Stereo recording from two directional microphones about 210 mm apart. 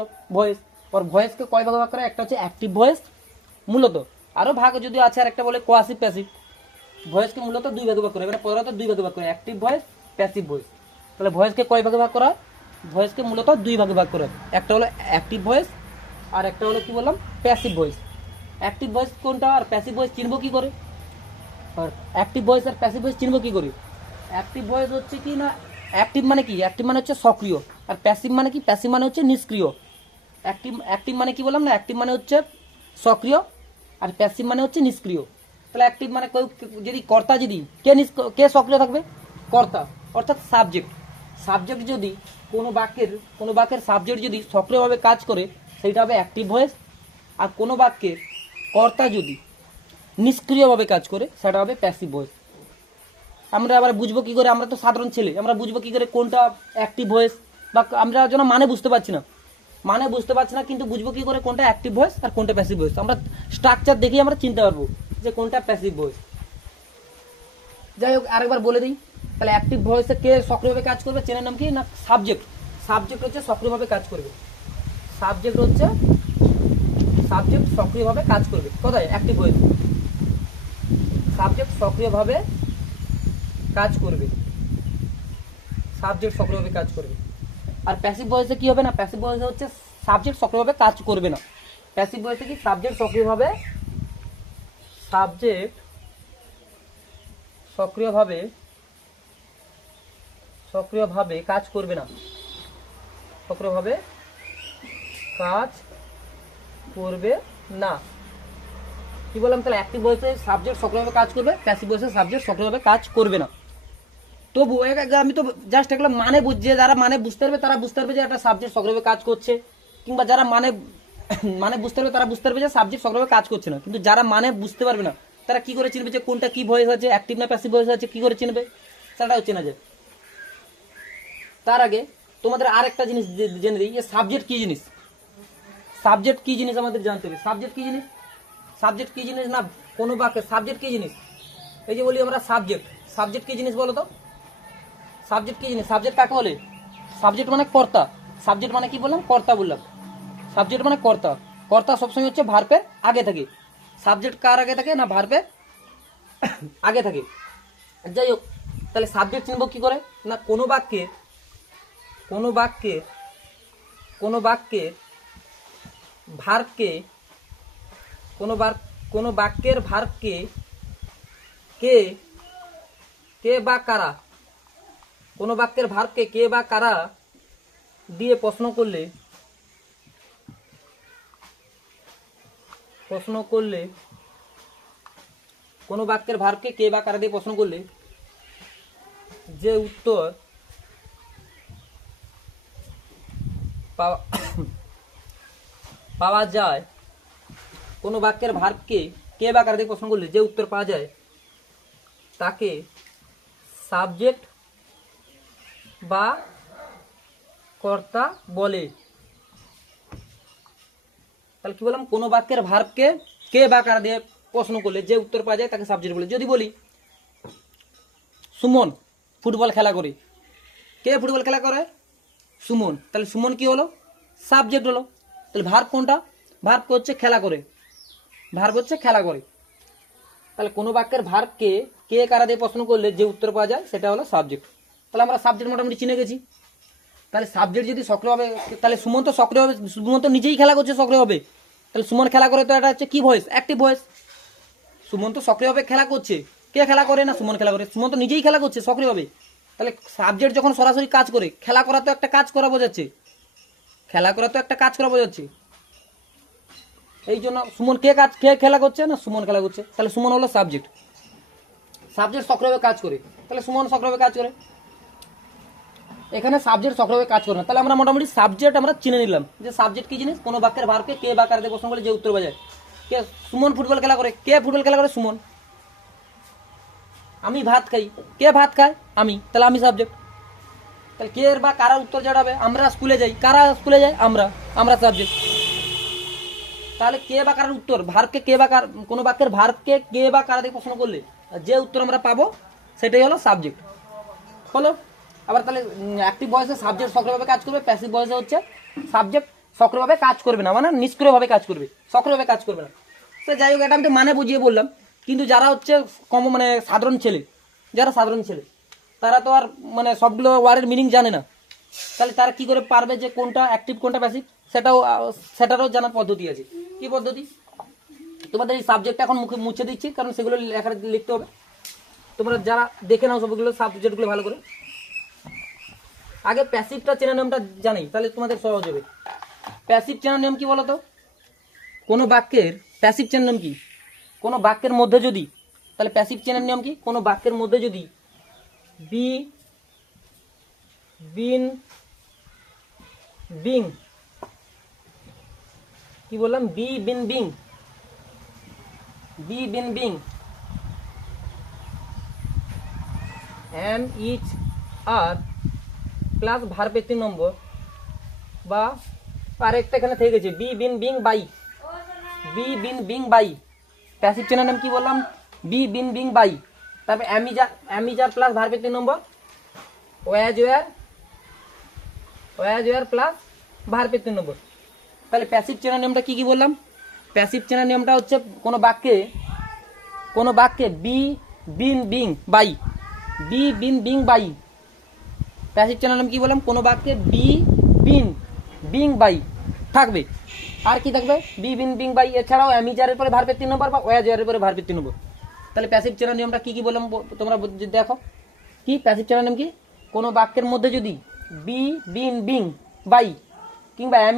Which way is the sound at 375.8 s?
25° right (ahead or behind).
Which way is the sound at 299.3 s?
10° right (ahead or behind).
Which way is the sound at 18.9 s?
30° right (ahead or behind).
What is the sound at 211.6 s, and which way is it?
Speech, 10° right (ahead or behind).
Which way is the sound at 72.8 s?
15° right (ahead or behind).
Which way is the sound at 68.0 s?
30° right (ahead or behind).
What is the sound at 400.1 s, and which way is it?
A woman's voice, 20° right (ahead or behind).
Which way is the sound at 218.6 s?
30° right (ahead or behind).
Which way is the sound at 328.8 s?
15° right (ahead or behind).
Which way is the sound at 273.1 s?
35° right (ahead or behind).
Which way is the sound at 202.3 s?
Centre (ahead or behind).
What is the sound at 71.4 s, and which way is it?
A woman's voice, 30° right (ahead or behind).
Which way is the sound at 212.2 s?
30° right (ahead or behind).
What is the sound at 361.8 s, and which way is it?
Music, 25° left (ahead or behind).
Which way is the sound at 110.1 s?
10° right (ahead or behind).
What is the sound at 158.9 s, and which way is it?
Speech, 10° right (ahead or behind).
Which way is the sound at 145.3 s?
15° right (ahead or behind).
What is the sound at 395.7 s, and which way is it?
A man's voice, 40° right (ahead or behind).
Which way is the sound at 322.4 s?
5° right (ahead or behind).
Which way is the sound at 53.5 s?
25° right (ahead or behind).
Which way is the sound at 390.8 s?
20° right (ahead or behind).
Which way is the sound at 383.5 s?
35° right (ahead or behind).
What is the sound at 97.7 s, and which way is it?
Speech, centre (ahead or behind).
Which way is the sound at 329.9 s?
30° right (ahead or behind).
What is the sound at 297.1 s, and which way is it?
Speech, 25° right (ahead or behind).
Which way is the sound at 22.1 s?
25° right (ahead or behind).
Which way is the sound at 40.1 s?
30° right (ahead or behind).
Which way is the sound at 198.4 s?
30° right (ahead or behind).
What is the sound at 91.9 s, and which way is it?
Speech, 10° right (ahead or behind).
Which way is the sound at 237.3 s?
45° right (ahead or behind).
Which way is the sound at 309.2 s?
30° right (ahead or behind).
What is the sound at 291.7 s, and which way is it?
A woman's voice, 35° right (ahead or behind).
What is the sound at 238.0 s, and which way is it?
Speech, 35° right (ahead or behind).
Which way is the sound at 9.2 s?
15° right (ahead or behind).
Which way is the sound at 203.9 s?
Centre (ahead or behind).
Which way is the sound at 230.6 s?
25° right (ahead or behind).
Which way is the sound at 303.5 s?
35° right (ahead or behind).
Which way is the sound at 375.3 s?
10° right (ahead or behind).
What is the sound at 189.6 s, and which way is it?
Speech, 10° right (ahead or behind).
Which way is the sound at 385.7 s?
20° right (ahead or behind).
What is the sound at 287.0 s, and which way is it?
A woman's voice, 35° right (ahead or behind).